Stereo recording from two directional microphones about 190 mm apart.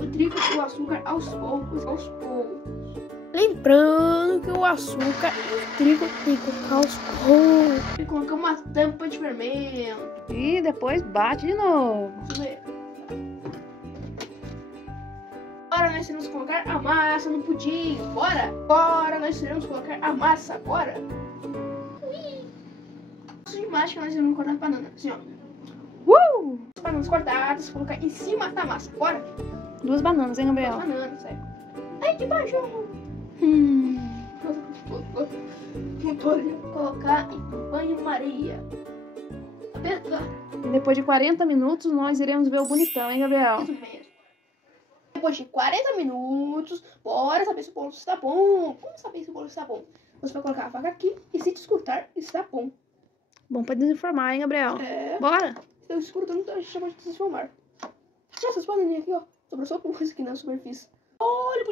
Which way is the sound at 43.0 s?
20° right (ahead or behind).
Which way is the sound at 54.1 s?
5° left (ahead or behind).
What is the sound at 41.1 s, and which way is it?
Speech, 20° right (ahead or behind).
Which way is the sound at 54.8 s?
10° right (ahead or behind).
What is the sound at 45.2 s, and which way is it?
Speech, 15° right (ahead or behind).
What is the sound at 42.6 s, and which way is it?
Speech, centre (ahead or behind).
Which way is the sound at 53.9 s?
20° left (ahead or behind).